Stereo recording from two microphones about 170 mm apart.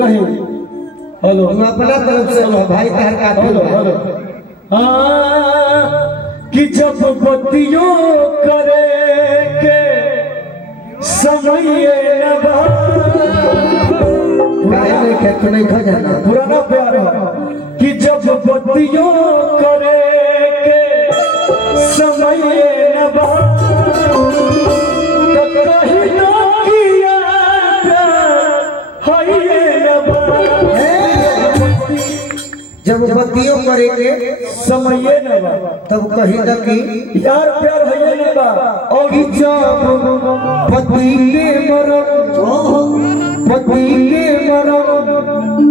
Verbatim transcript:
hello हम अपना तरफ से भाई तार का हेलो हेलो हाँ कि जब बत्तियों करे के समय नवा गाने के तो नहीं खा जाना पुराना प्यार कि जब बत्तियों करे के समय नवा तो कहीं ना किया है नवा जब बत्तियों करे के समय नवा तब कहीं ना कि यार प्यार है नवा और जब पति के मरम पति के मरम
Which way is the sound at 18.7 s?
60° left (ahead or behind).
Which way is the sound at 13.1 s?
60° left (ahead or behind).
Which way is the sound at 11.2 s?
60° left (ahead or behind).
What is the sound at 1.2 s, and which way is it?
A man's voice, 60° left (ahead or behind).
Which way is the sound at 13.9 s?
40° left (ahead or behind).